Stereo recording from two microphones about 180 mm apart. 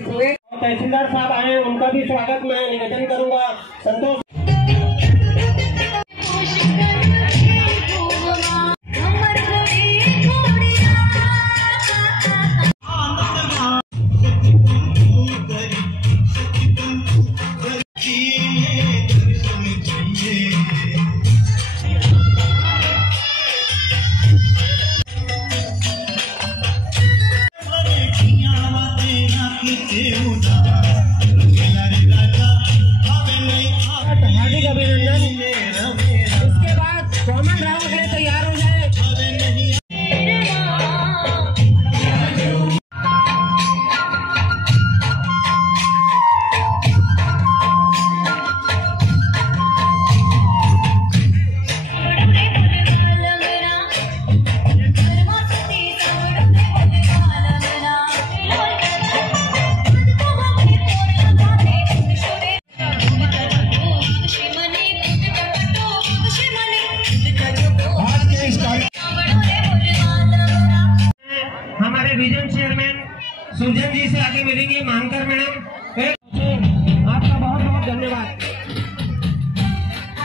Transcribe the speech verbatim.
तहसीलदार साहब आए, उनका भी स्वागत मैं निवेदन करूंगा। संतोष रीजन चेयरमैन सुजन जी से आगे मिलेंगे। मानकर मैडम, आपका बहुत बहुत धन्यवाद।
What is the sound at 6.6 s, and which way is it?
Music, 20° left (ahead or behind).